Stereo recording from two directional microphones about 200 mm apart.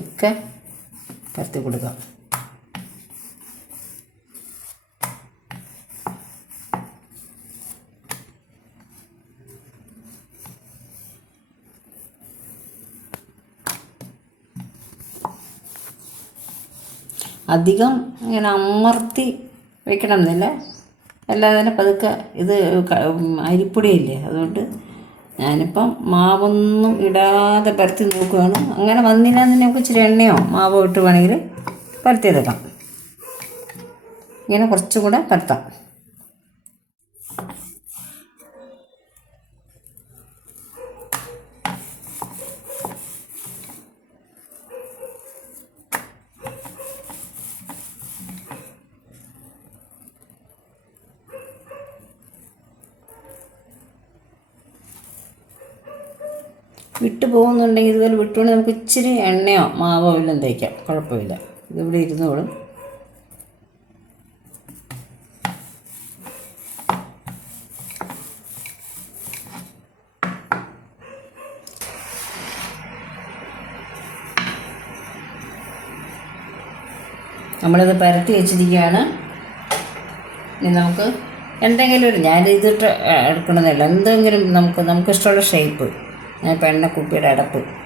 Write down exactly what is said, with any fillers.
ഒക്കെ പരത്തി കൊടുക്കാം. അധികം ഇങ്ങനെ അമർത്തി വെക്കണം എന്നില്ല, അല്ലാതെ തന്നെ പതുക്കെ. ഇത് അരിപ്പൊടിയില്ലേ, അതുകൊണ്ട് ഞാനിപ്പം മാവൊന്നും ഇടാതെ പരത്തി നോക്കുകയാണ്. അങ്ങനെ വന്നില്ലാന്ന് നമുക്ക് ഇച്ചിരി എണ്ണയോ മാവോ ഇട്ട് വേണമെങ്കിൽ പരത്തിയെടുക്കാം. ഇങ്ങനെ കുറച്ചും കൂടെ പരത്താം. വിട്ടു പോകുന്നുണ്ടെങ്കിൽ ഇതുപോലെ വിട്ടുകൊണ്ട് നമുക്ക് ഇച്ചിരി എണ്ണയോ മാവോ എല്ലാം തേക്കാം, കുഴപ്പമില്ല. ഇതിവിടെ ഇരുന്നോളും. നമ്മളിത് പരത്തി വെച്ചിരിക്കുകയാണ്. ഇനി നമുക്ക് എന്തെങ്കിലും ഒരു, ഞാനിതിട്ട് എടുക്കണമെന്നില്ല, എന്തെങ്കിലും നമുക്ക് നമുക്കിഷ്ടമുള്ള ഷേപ്പ്. ഞാൻ ഇപ്പോൾ എണ്ണക്കുപ്പിയുടെ അടപ്പ്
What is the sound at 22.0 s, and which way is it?
Speech, 25° right (ahead or behind).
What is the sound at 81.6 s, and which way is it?
Speech, 30° right (ahead or behind).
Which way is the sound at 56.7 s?
30° right (ahead or behind).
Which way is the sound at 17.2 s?
25° right (ahead or behind).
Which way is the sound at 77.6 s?
25° right (ahead or behind).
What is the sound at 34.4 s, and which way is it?
Speech, 20° right (ahead or behind).